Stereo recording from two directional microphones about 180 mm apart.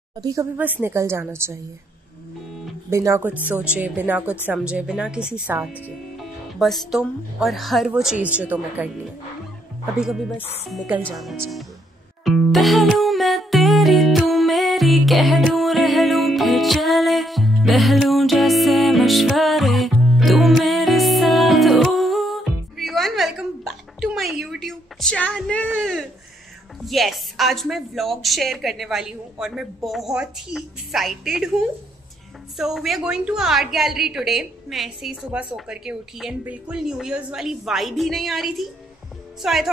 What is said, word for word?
कभी कभी बस निकल जाना चाहिए, बिना कुछ सोचे, बिना कुछ समझे, बिना किसी साथ के, बस तुम और हर वो चीज जो तुम्हें करनी है। कभी कभी बस निकल जाना चाहिए। पहलू मैं तेरी तू मेरी, कह दूं रह लूं फिर चले, रह लूं जैसे मशवरे तू मेरे साथ। Everyone, welcome back to my YouTube channel. Yes yes, आज मैं व्लॉग शेयर करने वाली हूँ और मैं बहुत ही एक्साइटेड हूँ। So we are going to art gallery today. मैं ऐसे ही सुबह सो करके उठी एंड बिल्कुल न्यू ईयर्स वाली वाइब ही नहीं आ रही थी। सो आई थॉट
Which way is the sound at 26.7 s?
Centre (ahead or behind).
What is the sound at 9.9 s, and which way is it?
A woman's voice, 5° right (ahead or behind).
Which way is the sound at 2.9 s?
15° right (ahead or behind).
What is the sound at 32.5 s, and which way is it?
A woman's voice, centre (ahead or behind).